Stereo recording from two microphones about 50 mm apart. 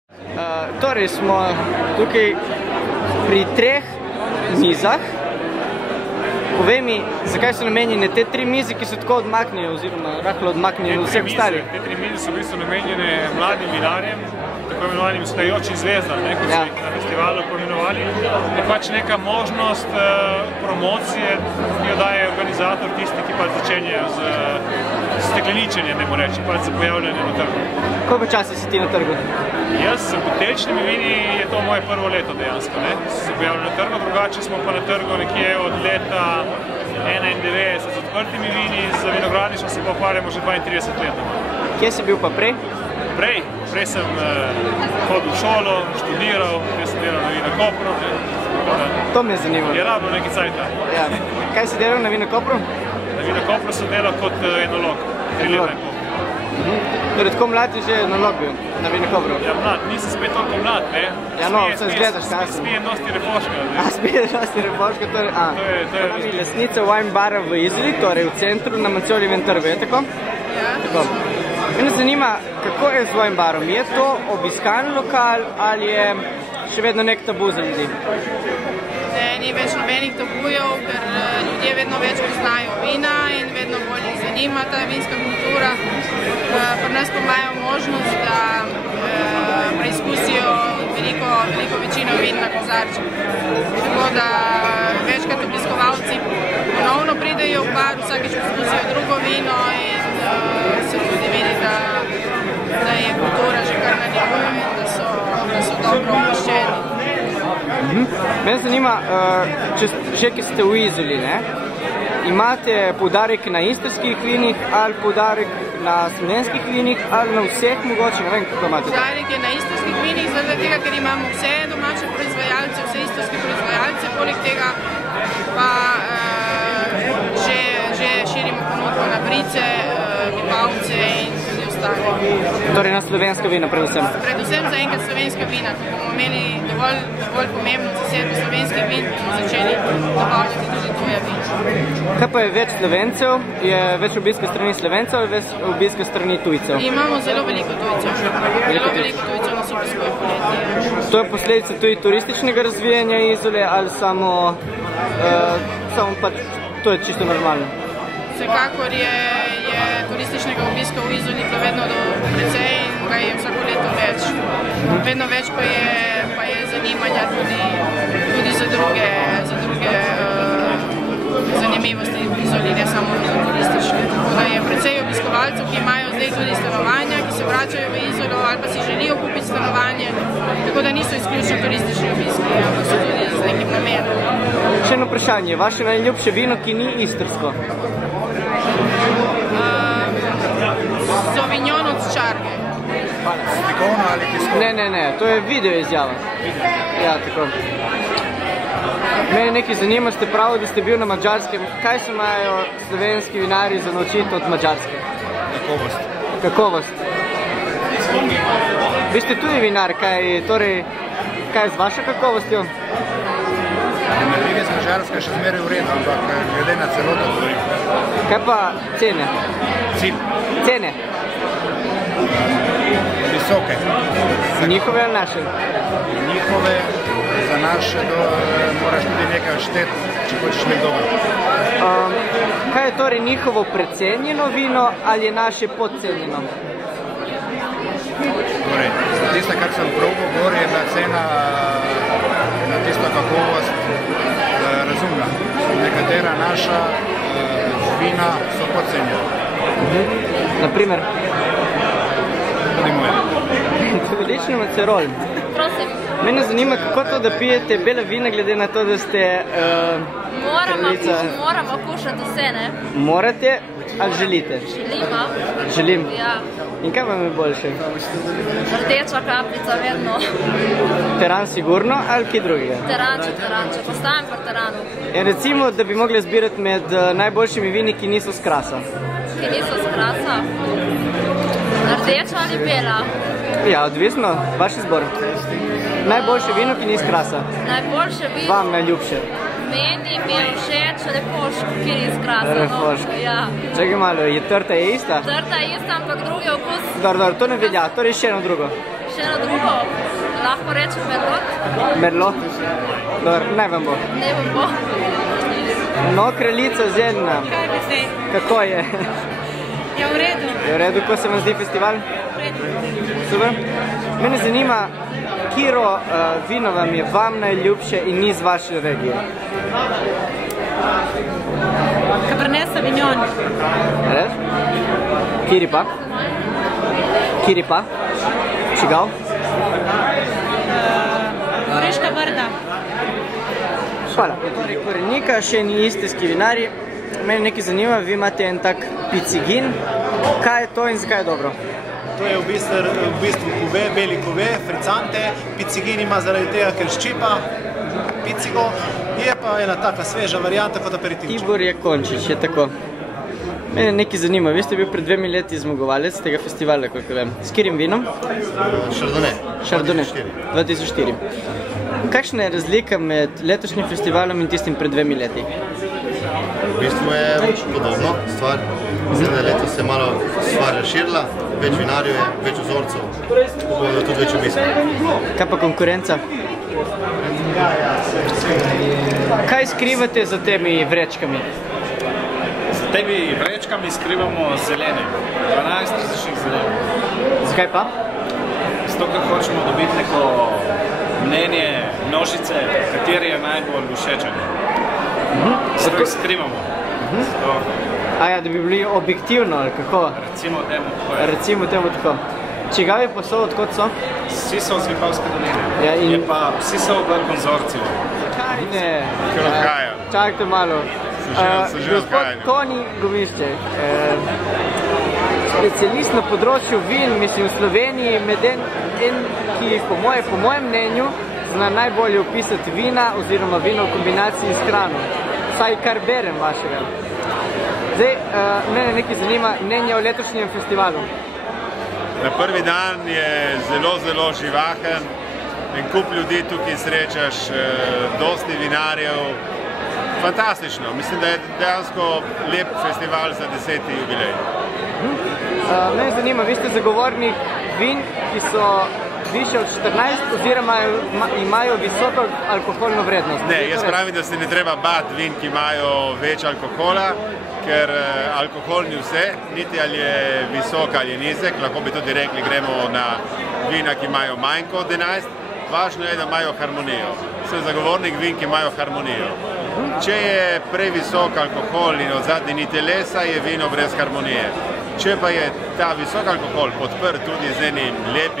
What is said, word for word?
Uh, torej smo tukaj pri treh mizah. Povej mi, zakaj so namenjene te tri mize, ki so tako odmaknjene oziroma rahlo odmaknjene od vseh ostalih? Te tri mize so v bistvu namenjene mladim vinarjem, tako imenovanim stajočim zvezdam, kot so jih na festivalu poimenovali. Je pač neka možnost promocije, ki jo daje organizator tisti, ki pač začenjajo z stekleničenjem, ne more reči, pač za pojavljanje na trgu. Koliko časa si ti na trgu? Jaz s buteljčnimi vini je to moje prvo leto dejansko, ne, se pojavljam na trgu, drugače smo pa na trgu nekje od leta enaindevetdeset z odprtimi vini, z vinogradništvom se pa ukvarjamo že dvaintrideset let. Kje si bil pa prej? Prej? Prej sem hodil v šolo, študiral, prej sem delal na Vinokopru. To me je zanimalo. Je rabilo nekaj cajta. Ja. Kaj si delal na Vinokopru? Na Vinokopru sem delal kot enolog, tri leta in pol. Torej, tako mlad je že enolog bil na Vinokopru? Ja, mlad, nisem spet toliko mlad, ne. Ja, no, vse zgledaš kasno. Spijem dosti refoška. A, spijem dosti refoška, torej, a. To je lesnica wine bara v Izoli, torej v centru, na Macoljevem trgu, je tako? Ja. Tako. Mene zanima, kako je z wine barom? Je to obiskan lokal ali je še vedno nek tabu za ljudi? Ne, ni več nobenih tabujev, ker ljudje vedno več poznajo vina in vedno bolj jih zanima ta vinska kultura. Pri nas pa imajo možnost, da preizkusijo veliko, veliko večino vin na kozarček. Tako da večkrat obiskovalci ponovno pridejo v bar, vsakeč poskusijo drugo vino in se tudi vidi, da, da je kultura že kar na nivoju in da so, da so dobro obveščeni. Mm-hmm. Mene zanima, če že ki ste v Izoli, ne? Imate poudarek na istrskih vinih ali poudarek na slovenskih vinih ali na vseh mogoče, ne vem kako imate? Poudarek je na istrskih vinih, zaradi tega, ker imamo vse domače proizvajalce, vse istrske proizvajalce, poleg tega pa uh, že, že širimo ponudbo na brice, uh, vipavce in tudi ostalo. Torej na slovenska vina predvsem? Predvsem za enkrat slovenska vina, ko bomo imeli dovolj, dovolj pomembno zasedbo slovenskih vin, bomo začeli dobavljati tudi tuja vina. Kaj pa je več Slovencev? Je več obiska strani Slovencev ali več obiska strani tujcev? Imamo zelo veliko tujcev. Zelo veliko tujcev nas obiskuje poletje. To je posledica tudi turističnega razvijanja Izole ali samo, uh, samo pač to je čisto normalno? Vsekakor je, je turističnega obiska v Izoli pa vedno do precej in ga je vsako leto več. Vedno več pa je, pa je zanimanja tudi, tudi za druge, za druge uh, zanimivosti v Izoli, ne samo turistične. Tako da je precej obiskovalcev, ki imajo zdaj tudi stanovanja, ki se vračajo v Izolo ali pa si želijo kupiti stanovanje. Tako da niso izključno turistični obiski, ampak so tudi z nekim namenom. Še eno vprašanje, vaše najljubše vino, ki ni istrsko? Sauvignon od Čarge. Slikovno ali tiskovno? Ne, ne, ne, to je video izjava. Ja, tako. Mene nekaj zanima, ste pravi, da ste bil na Madžarskem. Kaj se imajo slovenski vinari za naučiti od Madžarske? Kakovost. Kakovost. Vi ste tudi vinar, kaj, torej, kaj je z vašo kakovostjo? Vine z Madžarske še zmeraj v redu, ampak glede na celoto govorim. Kaj pa cene? Cilj. Cene? Visoke. Za njihove ali naše? Njihove, za naše do, moraš tudi nekaj šteti, če hočeš nek dobro. Um, kaj je torej njihovo precenjeno vino ali je naše podcenjeno? Torej, za tisto, kar sem probal, gor je bila cena na tisto kakovost razumna. Nekatera naša vina so podcenjena. Naprimer? Tudi moje. Odlično Macerol. Prosim. Mene zanima, kako to, da pijete bele vine, glede na to, da ste kraljica. Moramo kušati vse, ne? Morate ali želite? Želimo. Želim? Ja. In kaj vam je boljše? Rdeča kapljica, vedno. Teran sigurno ali kaj drugega? Teranček, teranček. Postavim pa teranu. In recimo, da bi mogli zbirati med najboljšimi vini, ki niso s krasa. Ki niso s krasa? Rdeča ali bela? Ja, odvisno. Vaš izbor. Najboljše vino, ki ni s krasa. Najboljše vino? Vam najljubše. Meni mi je všeč refošk, ki ni s krasa. Refošk. Ja. Čakaj malo, je trta je ista? Trta je ista, ampak drugi okus. Dobro, dobro, to ne velja, to je še eno drugo. Še eno drugo? Lahko rečem merlot? Merlot? Dobro, naj vam bo. Ne vam bo. No, kraljica Zeljna. Kaj bi se? Kako je? Je v redu. Je v redu, ko se vam zdi festival? V redu. Super. Mene zanima, katero vino vam je vam najljubše in ni z vaše regije? Cabernet Sauvignon. Res? Kiri pa? Kiri pa? Čigav? Oreška Brda. Hvala. Korenika, še ni istijski vinari. Mene nekaj zanima, vi imate en tak picigin. Kaj je to in zakaj je dobro? To je v bistvu kuve, beli kuve, fricante. Picigin ima zaradi tega, ker ščipa picigo. Je pa ena taka sveža varijanta kot aperitivček. Tibor Jakončič, je tako. Mene nekaj zanima, vi ste bil pred dvemi leti zmagovalec tega festivala, koliko vem. S katerim vinom? Chardonnay. Chardonnay, dva tisoč štiri. Kakšna je razlika med letošnjim festivalom in tistim pred dvemi leti? V bistvu je podobno stvar. Mislim, da letos se je malo stvar razširila, več vinarjev je, več vzorcev, bodo tudi več obiska. Kaj pa konkurenca? Kaj skrivate za temi vrečkami? Za temi vrečkami skrivamo zelene, dvanajst različnih zelenih. Zakaj pa? Zato, ker hočemo dobiti neko mnenje množice, kateri je najbolj všečen. Zato jih skrivamo. Aja, da bi bili objektivno, ali kako? Recimo temu tako. Recimo temu tako. Čigavi pa so, odkot so? Vsi so z Vipavske doline. Vsi so v konzorciju. Ne. Čakajte malo. Gospod Toni Govišček, specialist na področju vin, mislim v Sloveniji, med en, ki po mojem mnenju zna najbolje opisati vina oziroma vino v kombinaciji s hrano. Saj kar berem vašega. Zdaj, mene nekaj zanima mnenje o letošnjem festivalu. Na prvi dan je zelo, zelo živahen. En kup ljudi tukaj srečaš, dosti vinarjev. Fantastično. Mislim, da je dejansko lep festival za deseti jubilej. Mene zanima, vi ste zagovornik vin, ki so više od štirinajst oziroma imajo visoko alkoholno vrednost. Ne, jaz pravim, da se ne treba bati vin, ki imajo več alkohola, ker alkohol ni vse, niti ali je visok ali je nizek, lahko bi tudi rekli, gremo na vina, ki imajo manj kot enajst. Važno je, da imajo harmonijo. Sem zagovornik vin, ki imajo harmonijo. Če je previsok alkohol in od zadnji ni telesa, je vino brez harmonije. Če pa je ta visok alkohol podprt tudi z enim lepim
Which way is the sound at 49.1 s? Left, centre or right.
Left.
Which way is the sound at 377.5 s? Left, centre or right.
Centre.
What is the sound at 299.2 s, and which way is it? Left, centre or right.
A woman's voice, centre.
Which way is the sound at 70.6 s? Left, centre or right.
Centre.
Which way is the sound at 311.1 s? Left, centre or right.
Left.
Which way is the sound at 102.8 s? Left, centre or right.
Centre.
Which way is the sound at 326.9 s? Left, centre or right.
Left.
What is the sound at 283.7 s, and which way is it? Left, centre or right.
Speech, left.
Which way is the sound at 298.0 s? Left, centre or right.
Left.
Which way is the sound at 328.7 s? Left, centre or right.
Left.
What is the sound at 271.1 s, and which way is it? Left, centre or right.
Speech, left.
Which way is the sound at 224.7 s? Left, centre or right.
Left.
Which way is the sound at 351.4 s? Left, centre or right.
Left.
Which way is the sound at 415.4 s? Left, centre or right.
Left.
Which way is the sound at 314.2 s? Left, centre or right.
Left.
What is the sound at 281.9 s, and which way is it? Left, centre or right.
Chatter, centre.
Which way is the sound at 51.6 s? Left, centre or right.
Left.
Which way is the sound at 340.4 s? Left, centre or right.
Left.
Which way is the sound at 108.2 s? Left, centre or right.
Left.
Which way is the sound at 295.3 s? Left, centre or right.
Centre.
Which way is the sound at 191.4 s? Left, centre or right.
Centre.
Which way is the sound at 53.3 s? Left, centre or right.
Centre.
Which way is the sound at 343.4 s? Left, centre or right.
Centre.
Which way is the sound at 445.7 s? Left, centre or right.
Left.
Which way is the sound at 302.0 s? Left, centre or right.
Left.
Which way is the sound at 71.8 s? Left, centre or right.
Left.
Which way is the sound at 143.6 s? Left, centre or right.
Left.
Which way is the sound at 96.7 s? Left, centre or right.
Centre.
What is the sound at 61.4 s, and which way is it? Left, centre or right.
Speech, left.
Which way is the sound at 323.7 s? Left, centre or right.
Left.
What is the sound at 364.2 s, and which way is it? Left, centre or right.
A man's voice, left.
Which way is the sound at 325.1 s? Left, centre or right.
Left.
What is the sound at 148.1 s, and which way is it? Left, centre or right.
Speech, left.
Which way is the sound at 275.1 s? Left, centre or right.
Left.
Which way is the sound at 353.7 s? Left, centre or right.
Left.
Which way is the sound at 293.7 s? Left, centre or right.
Left.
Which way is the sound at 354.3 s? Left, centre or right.
Left.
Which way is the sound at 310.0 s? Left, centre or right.
Centre.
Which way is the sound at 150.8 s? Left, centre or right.
Left.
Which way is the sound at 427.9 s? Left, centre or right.
Left.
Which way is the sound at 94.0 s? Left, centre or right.
Centre.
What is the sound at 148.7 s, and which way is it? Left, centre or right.
Speech, centre.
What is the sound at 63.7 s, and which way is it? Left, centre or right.
Speech, left.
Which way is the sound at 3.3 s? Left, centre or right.
Left.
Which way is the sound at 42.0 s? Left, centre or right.
Left.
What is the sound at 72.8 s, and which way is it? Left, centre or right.
Speech, left.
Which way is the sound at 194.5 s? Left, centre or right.
Centre.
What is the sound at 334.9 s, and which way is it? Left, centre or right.
Speech, left.